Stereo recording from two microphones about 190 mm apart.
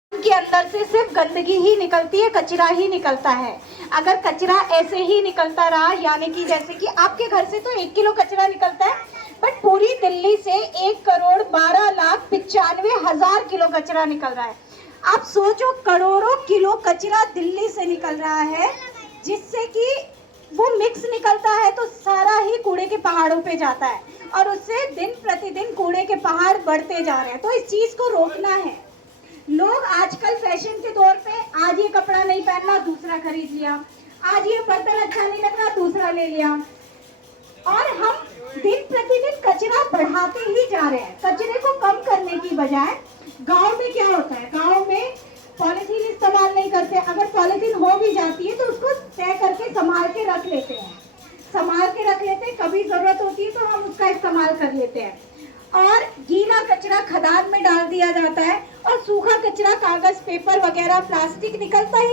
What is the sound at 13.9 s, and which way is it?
A woman's voice, 5° left (ahead or behind).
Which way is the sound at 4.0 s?
15° right (ahead or behind).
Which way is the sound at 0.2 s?
Centre (ahead or behind).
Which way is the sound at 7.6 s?
30° left (ahead or behind).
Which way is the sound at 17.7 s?
15° right (ahead or behind).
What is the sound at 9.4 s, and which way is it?
A child's voice, 25° left (ahead or behind).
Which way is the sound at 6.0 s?
30° left (ahead or behind).